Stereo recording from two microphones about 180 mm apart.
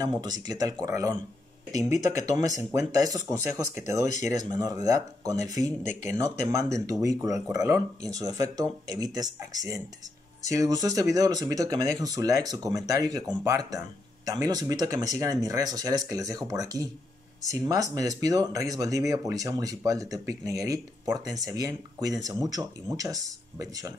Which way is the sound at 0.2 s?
20° right (ahead or behind).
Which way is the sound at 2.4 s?
20° right (ahead or behind).